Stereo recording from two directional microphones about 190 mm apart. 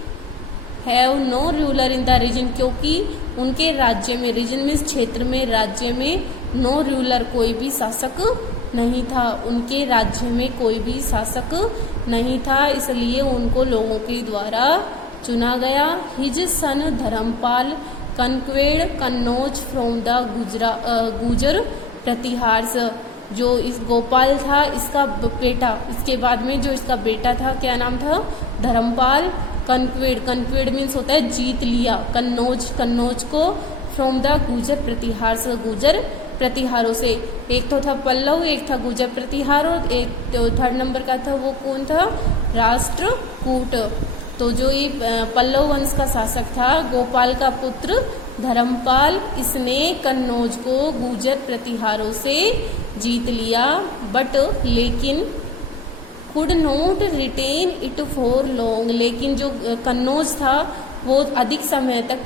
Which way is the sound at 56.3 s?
25° left (ahead or behind).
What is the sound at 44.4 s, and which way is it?
A woman's voice, 25° left (ahead or behind).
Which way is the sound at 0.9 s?
30° left (ahead or behind).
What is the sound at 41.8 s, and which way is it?
A woman's voice, 25° left (ahead or behind).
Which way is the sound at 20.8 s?
25° left (ahead or behind).